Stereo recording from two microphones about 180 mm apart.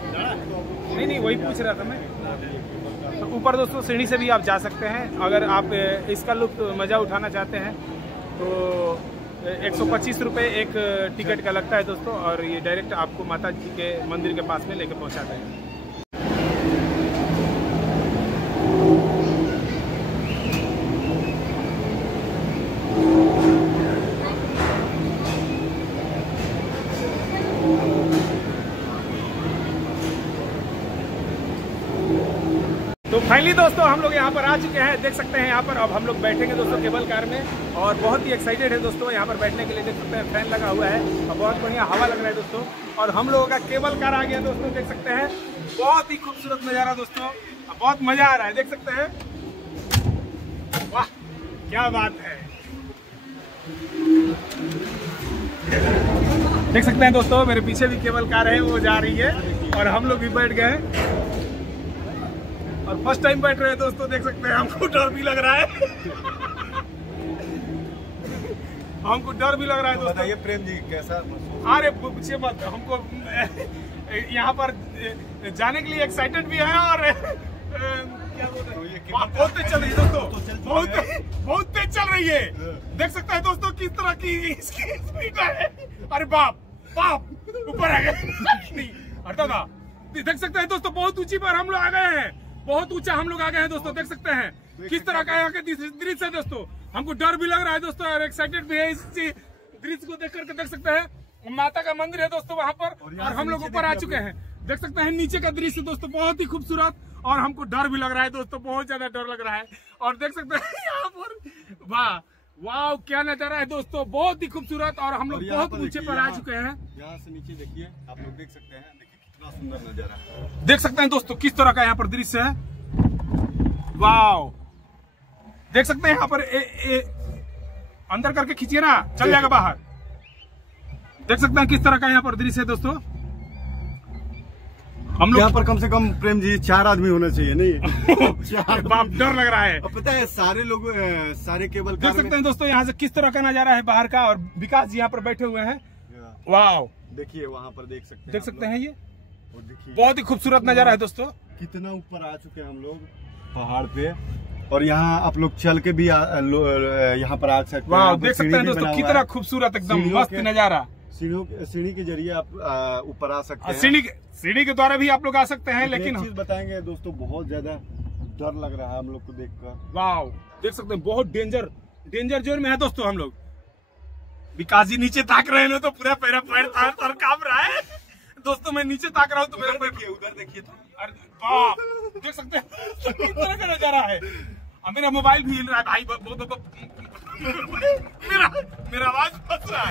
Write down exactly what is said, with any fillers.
नहीं नहीं वही पूछ रहा था मैं। तो ऊपर दोस्तों सीढ़ी से भी आप जा सकते हैं, अगर आप इसका लुत्फ मज़ा उठाना चाहते हैं तो एक सौ पच्चीस रुपये एक टिकट का लगता है दोस्तों, और ये डायरेक्ट आपको माता जी के मंदिर के पास में लेकर पहुंचाते हैं। तो फाइनली दोस्तों हम लोग यहाँ पर आ चुके हैं, देख सकते हैं यहाँ पर। अब हम लोग बैठेंगे दोस्तों केबल कार में, और बहुत ही एक्साइटेड है दोस्तों यहाँ पर बैठने के लिए। देख सकते हैं फैन लगा हुआ है और बहुत बढ़िया हवा लग रहा है दोस्तों। और हम लोगों का केबल कार आ गया दोस्तों, देख सकते हैं। बहुत ही खूबसूरत नज़ारा दोस्तों, बहुत मजा आ रहा है, देख सकते हैं। वाह क्या बात है, देख सकते हैं दोस्तों। मेरे पीछे भी केबल कार है, वो जा रही है और हम लोग भी बैठ गए, और फर्स्ट टाइम बैठ रहे हैं दोस्तों, देख सकते हैं। हमको डर भी लग रहा है हमको डर भी लग रहा है दोस्तों। बताइए प्रेम जी कैसा? अरे पूछिए मत, हमको यहाँ पर जाने के लिए एक्साइटेड भी है, और क्या बोलते हैं, बहुत तेज चल रही है दोस्तों, बहुत बहुत तेज चल रही है। देख सकते हैं दोस्तों किस तरह की इसकी स्पीड है। अरे बाप बाप ऊपर आ गए, हटता था। देख सकते हैं दोस्तों बहुत ऊंची पर हम लोग आ गए हैं, बहुत ऊंचा हम लोग आ गए हैं दोस्तों। देख सकते हैं किस तरह का यहाँ के दृश्य है दोस्तों। हमको डर भी लग रहा है दोस्तों, और एक्साइटेड भी है इस दृश्य को देख करके। देख सकते हैं माता का मंदिर है दोस्तों वहाँ पर, और, और हम लोग ऊपर आ चुके हैं। देख सकते हैं नीचे का दृश्य दोस्तों, बहुत ही खूबसूरत, और हमको डर भी लग रहा है दोस्तों, बहुत ज्यादा डर लग रहा है। और देख सकते हैं यहाँ पर, वाह वाह क्या नजारा है दोस्तों, बहुत ही खूबसूरत। और हम लोग बहुत ऊंचे पर आ चुके हैं। यहाँ से नीचे देखिए, आप लोग देख सकते हैं, सुंदर नजारा देख सकते हैं दोस्तों, किस तरह का यहाँ पर दृश्य है। वाव देख सकते हैं यहाँ पर, ए, ए, अंदर करके खींचिए ना, चल जाएगा बाहर। देख सकते हैं किस तरह का यहाँ पर दृश्य है दोस्तों। हम लोग यहाँ पर कम से कम प्रेम जी चार आदमी होना चाहिए, नहीं चार बाप डर लग रहा है। पता है सारे लोग सारे केबल देख सकते हैं दोस्तों यहाँ से किस तरह का नजारा है बाहर का, और विकास जी यहाँ पर बैठे हुए हैं। वाव देखिए वहाँ पर देख सकते हैं, देख सकते हैं ये बहुत ही खूबसूरत नजारा है दोस्तों। कितना ऊपर आ चुके हैं हम लोग पहाड़ पे, और यहाँ आप लोग चल के भी यहाँ पर आ सकते हैं। देख सकते हैं दोस्तों कितना खूबसूरत एकदम मस्त नजारा। सीढ़ी के जरिए आप ऊपर आ सकते हैं, सीढ़ी सीढ़ी के द्वारा भी आप लोग आ सकते हैं। लेकिन चीज बताएंगे दोस्तों, बहुत ज्यादा डर लग रहा है हम लोग को देखकर। वाह देख सकते हैं बहुत डेंजर डेंजर जोन में है दोस्तों हम लोग। विकास जी नीचे ताक रहे हैं तो पूरा पैरा पैर तर कांप रहा है दोस्तों। मैं नीचे ताक रहा हूँ तो मेरा पैर, उधर देखिए तो देख सकते हैं किस तरह का नजारा है। मेरा मोबाइल भी हिल रहा है भाई, मेरा मेरा आवाज फंस रहा है।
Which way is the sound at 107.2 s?
10° right (ahead or behind).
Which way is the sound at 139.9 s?
50° left (ahead or behind).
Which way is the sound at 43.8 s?
5° left (ahead or behind).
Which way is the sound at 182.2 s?
30° right (ahead or behind).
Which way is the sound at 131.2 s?
10° right (ahead or behind).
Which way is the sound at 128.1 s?
10° right (ahead or behind).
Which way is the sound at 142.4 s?
45° right (ahead or behind).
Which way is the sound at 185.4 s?
15° right (ahead or behind).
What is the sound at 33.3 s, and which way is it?
Speech, 10° right (ahead or behind).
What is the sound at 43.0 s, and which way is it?
Speech, 20° left (ahead or behind).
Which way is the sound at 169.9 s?
5° left (ahead or behind).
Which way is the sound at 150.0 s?
65° right (ahead or behind).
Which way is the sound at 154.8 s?
55° left (ahead or behind).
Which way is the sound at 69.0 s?
Centre (ahead or behind).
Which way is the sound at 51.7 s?
Centre (ahead or behind).